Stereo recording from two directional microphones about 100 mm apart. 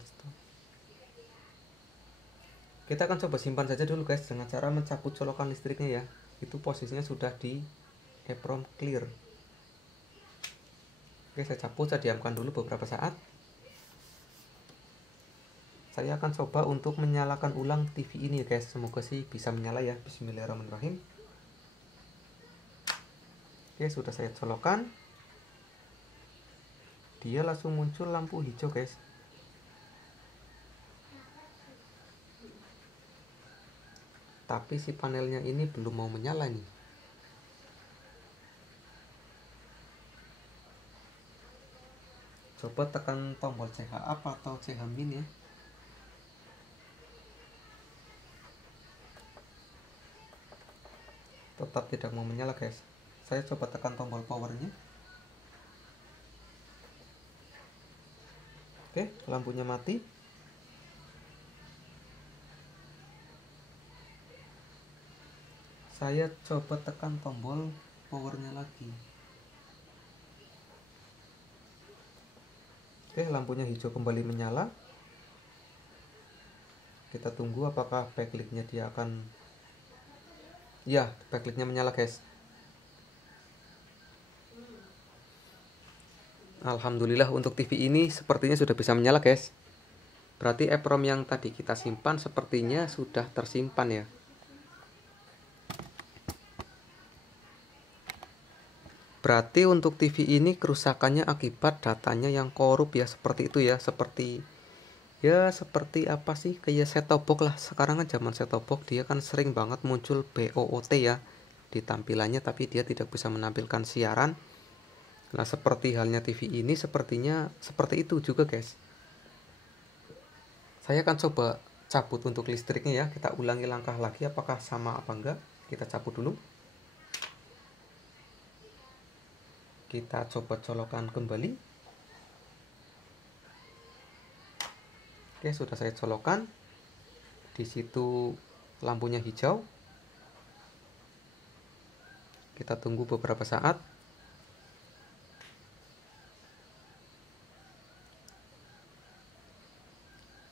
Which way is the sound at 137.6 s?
45° left (ahead or behind).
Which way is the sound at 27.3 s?
40° left (ahead or behind).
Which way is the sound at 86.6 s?
30° left (ahead or behind).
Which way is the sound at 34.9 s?
30° left (ahead or behind).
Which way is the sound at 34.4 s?
45° left (ahead or behind).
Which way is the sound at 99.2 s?
40° left (ahead or behind).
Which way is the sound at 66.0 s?
40° left (ahead or behind).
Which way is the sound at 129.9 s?
35° left (ahead or behind).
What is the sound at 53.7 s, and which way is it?
Speech, 25° left (ahead or behind).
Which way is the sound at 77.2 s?
55° left (ahead or behind).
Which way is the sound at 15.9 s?
40° left (ahead or behind).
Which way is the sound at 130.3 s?
45° left (ahead or behind).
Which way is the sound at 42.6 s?
35° left (ahead or behind).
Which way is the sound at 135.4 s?
40° left (ahead or behind).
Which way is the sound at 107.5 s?
40° left (ahead or behind).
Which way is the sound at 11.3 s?
35° left (ahead or behind).